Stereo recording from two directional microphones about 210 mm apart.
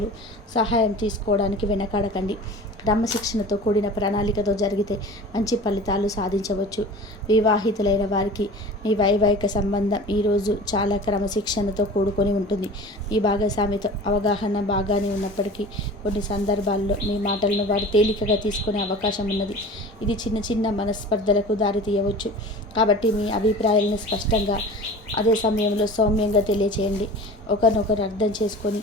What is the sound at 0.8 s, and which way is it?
A woman's voice, 20° left (ahead or behind).